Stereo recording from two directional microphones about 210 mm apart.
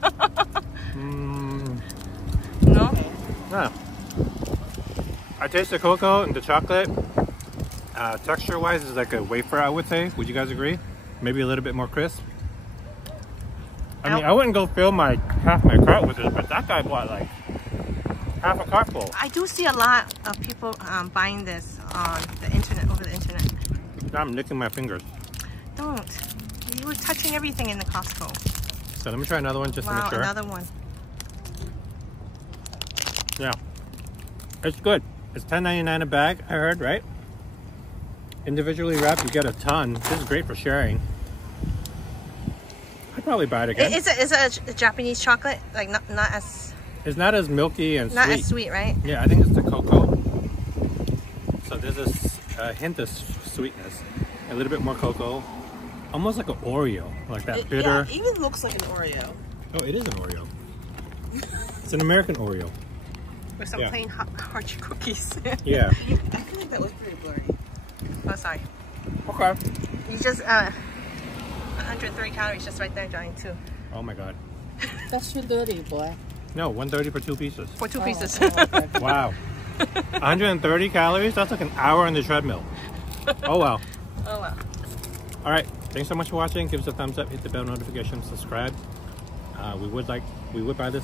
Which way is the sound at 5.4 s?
5° left (ahead or behind).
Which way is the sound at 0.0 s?
10° left (ahead or behind).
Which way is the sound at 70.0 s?
10° left (ahead or behind).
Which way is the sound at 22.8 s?
5° left (ahead or behind).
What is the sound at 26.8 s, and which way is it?
Speech, centre (ahead or behind).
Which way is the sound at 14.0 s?
5° left (ahead or behind).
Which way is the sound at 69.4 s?
Centre (ahead or behind).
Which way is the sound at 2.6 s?
5° left (ahead or behind).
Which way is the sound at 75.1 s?
25° right (ahead or behind).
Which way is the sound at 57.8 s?
30° left (ahead or behind).